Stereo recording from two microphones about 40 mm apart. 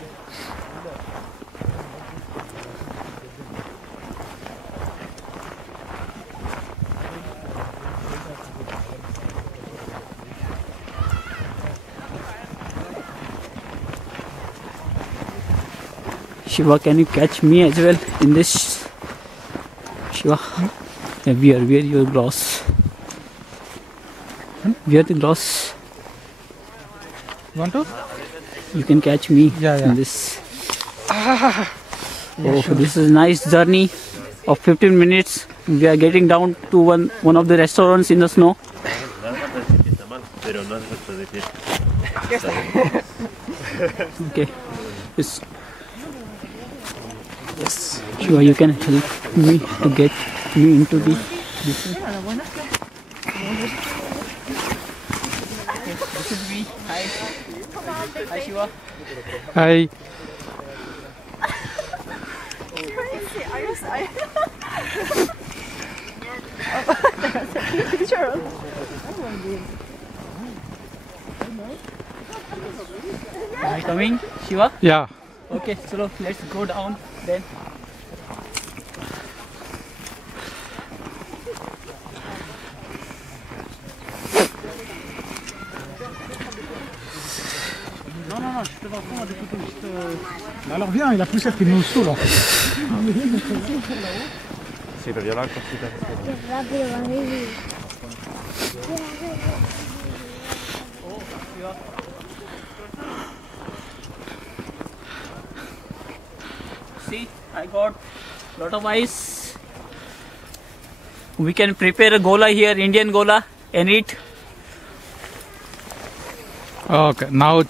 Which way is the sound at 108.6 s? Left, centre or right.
Centre.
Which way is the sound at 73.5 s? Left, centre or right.
Centre.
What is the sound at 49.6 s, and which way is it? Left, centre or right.
Speech, centre.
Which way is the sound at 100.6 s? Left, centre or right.
Centre.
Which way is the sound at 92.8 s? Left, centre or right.
Centre.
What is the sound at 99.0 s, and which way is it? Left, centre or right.
A man's voice, centre.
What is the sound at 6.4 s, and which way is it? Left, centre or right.
Walk, centre.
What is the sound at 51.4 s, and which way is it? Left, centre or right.
Snake, centre.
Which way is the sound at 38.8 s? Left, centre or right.
Centre.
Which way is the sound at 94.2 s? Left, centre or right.
Centre.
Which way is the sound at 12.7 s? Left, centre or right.
Centre.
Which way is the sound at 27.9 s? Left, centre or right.
Left.